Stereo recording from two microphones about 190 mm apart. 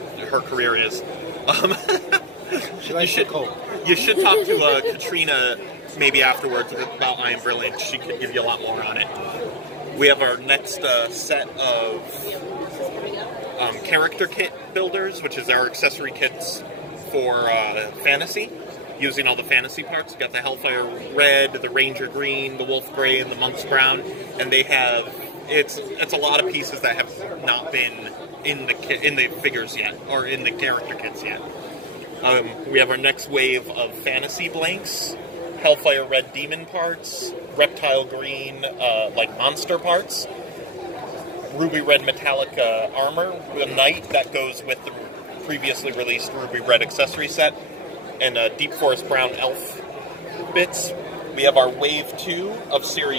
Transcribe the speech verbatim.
her career is. Um, she likes you should, cold. You should talk to uh, Katrina maybe afterwards about I Am Brilliant. She could give you a lot more on it. We have our next uh, set of um, character kit builders, which is our accessory kits for uh, fantasy, using all the fantasy parts. We've got the Hellfire Red, the Ranger Green, the Wolf Gray, and the Monk's Brown, and they have it's it's a lot of pieces that have not been in the ki- in the figures yet, or in the character kits yet. Um, we have our next wave of fantasy blanks, Hellfire Red Demon parts, Reptile Green uh, like monster parts, Ruby Red Metallic uh, armor, the Knight that goes with the previously released Ruby Red accessory set, and uh, Deep Forest Brown Elf bits. We have our Wave two of Series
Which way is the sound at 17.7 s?
60° right (ahead or behind).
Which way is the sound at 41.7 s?
45° right (ahead or behind).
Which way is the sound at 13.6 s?
60° right (ahead or behind).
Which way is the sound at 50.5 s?
45° right (ahead or behind).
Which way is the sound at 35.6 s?
50° right (ahead or behind).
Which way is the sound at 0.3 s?
65° right (ahead or behind).